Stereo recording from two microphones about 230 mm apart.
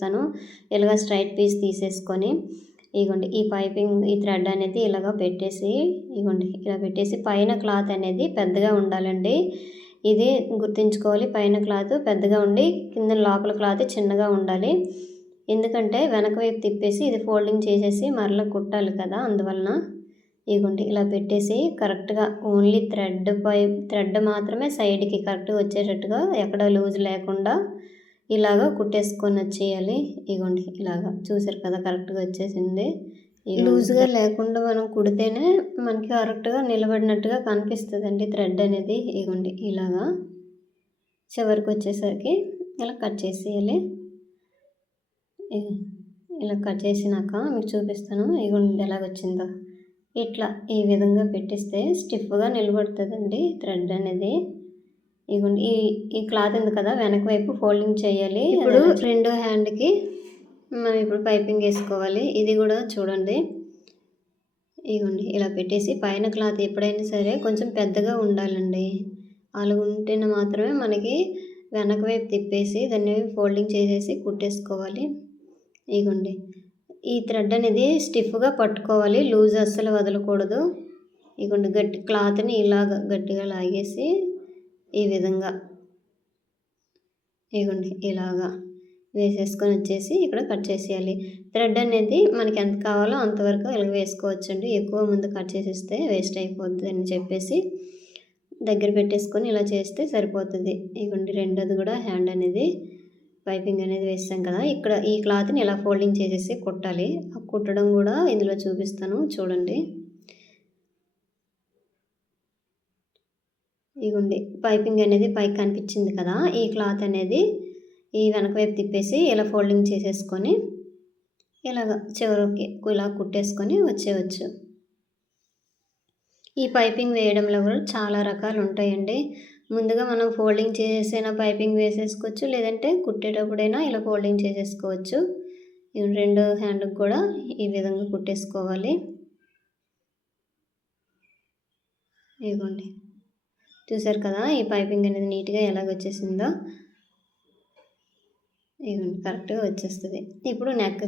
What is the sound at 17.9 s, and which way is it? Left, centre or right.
A woman's voice, centre.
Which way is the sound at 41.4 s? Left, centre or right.
Centre.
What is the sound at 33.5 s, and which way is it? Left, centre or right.
A woman's voice, centre.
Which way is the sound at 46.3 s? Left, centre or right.
Centre.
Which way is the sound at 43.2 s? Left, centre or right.
Centre.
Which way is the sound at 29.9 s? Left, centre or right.
Right.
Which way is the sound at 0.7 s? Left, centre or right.
Centre.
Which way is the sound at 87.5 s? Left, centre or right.
Centre.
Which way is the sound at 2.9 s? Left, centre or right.
Centre.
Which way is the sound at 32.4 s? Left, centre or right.
Right.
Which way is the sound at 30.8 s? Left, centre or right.
Centre.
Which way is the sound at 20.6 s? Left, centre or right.
Centre.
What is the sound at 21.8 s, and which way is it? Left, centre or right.
A woman's voice, centre.